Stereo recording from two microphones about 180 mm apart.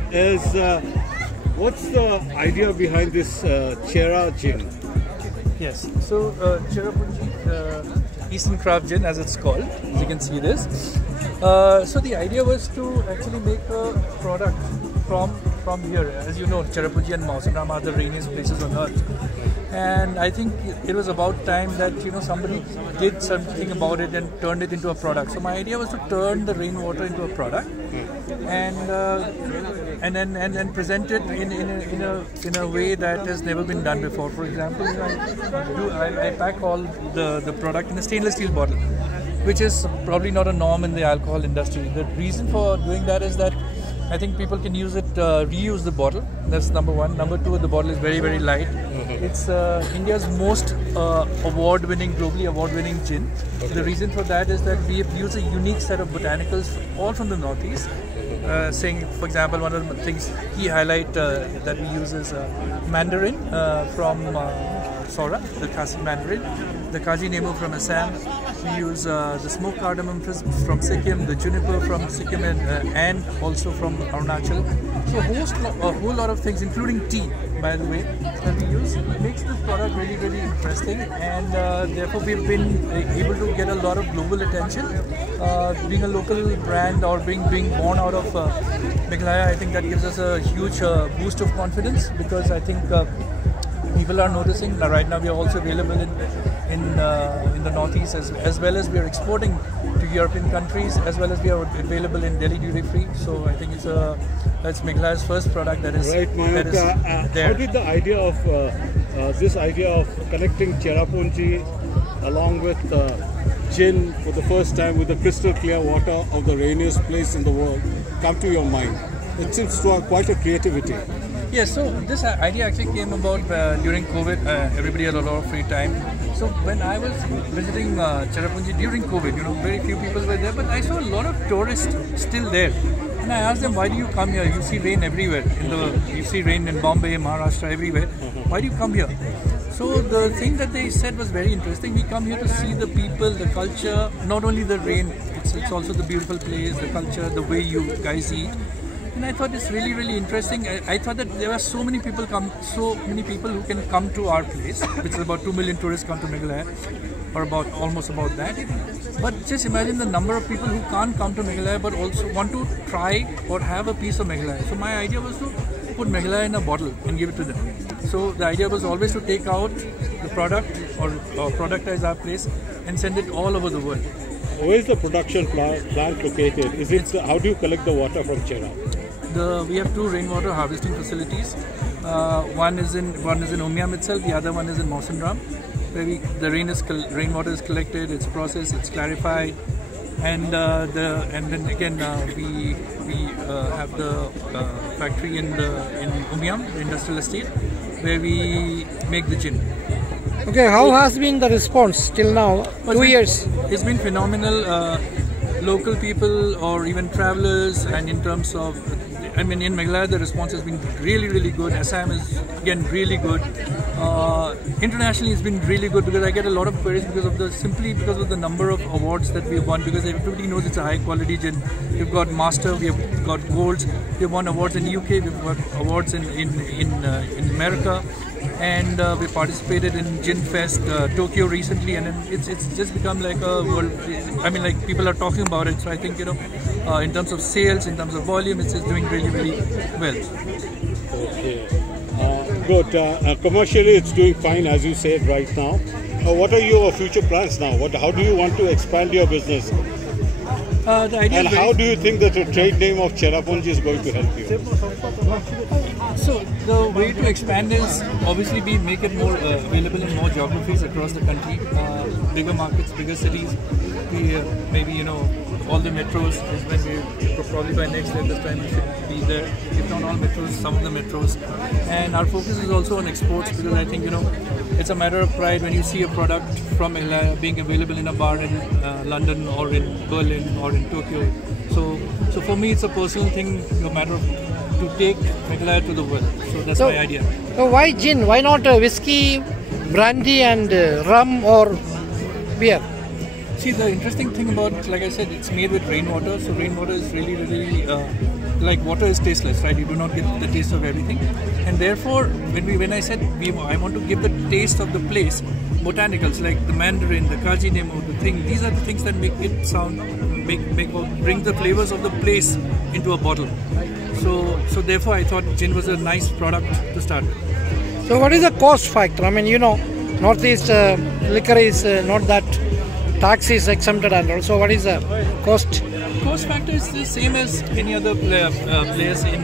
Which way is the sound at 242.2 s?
45° left (ahead or behind).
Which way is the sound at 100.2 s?
10° left (ahead or behind).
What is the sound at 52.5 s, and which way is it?
Speech, 15° left (ahead or behind).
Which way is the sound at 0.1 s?
50° left (ahead or behind).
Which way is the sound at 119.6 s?
65° left (ahead or behind).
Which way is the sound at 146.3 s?
10° left (ahead or behind).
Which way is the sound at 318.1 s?
10° left (ahead or behind).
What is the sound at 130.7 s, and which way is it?
Speech, centre (ahead or behind).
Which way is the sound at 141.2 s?
10° left (ahead or behind).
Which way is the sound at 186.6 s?
5° left (ahead or behind).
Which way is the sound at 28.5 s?
20° left (ahead or behind).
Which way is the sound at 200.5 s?
5° right (ahead or behind).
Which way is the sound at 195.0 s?
5° left (ahead or behind).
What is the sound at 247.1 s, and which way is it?
A man's voice, 55° left (ahead or behind).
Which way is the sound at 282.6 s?
40° left (ahead or behind).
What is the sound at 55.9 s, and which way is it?
Speech, 10° left (ahead or behind).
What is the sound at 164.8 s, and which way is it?
Speech, 5° left (ahead or behind).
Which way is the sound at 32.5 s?
10° left (ahead or behind).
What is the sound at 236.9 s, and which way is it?
Speech, centre (ahead or behind).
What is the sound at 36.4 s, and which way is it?
Speech, 5° left (ahead or behind).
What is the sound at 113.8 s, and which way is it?
Speech, 45° left (ahead or behind).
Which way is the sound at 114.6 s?
65° left (ahead or behind).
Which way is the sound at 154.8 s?
20° left (ahead or behind).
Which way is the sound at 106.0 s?
65° left (ahead or behind).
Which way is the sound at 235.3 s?
Centre (ahead or behind).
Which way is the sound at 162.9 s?
5° left (ahead or behind).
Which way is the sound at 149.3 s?
10° left (ahead or behind).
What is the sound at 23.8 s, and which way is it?
A man's voice, 15° left (ahead or behind).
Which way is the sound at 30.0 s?
15° left (ahead or behind).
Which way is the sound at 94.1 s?
15° left (ahead or behind).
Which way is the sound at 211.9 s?
5° left (ahead or behind).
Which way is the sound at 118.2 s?
90° left.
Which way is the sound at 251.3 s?
55° left (ahead or behind).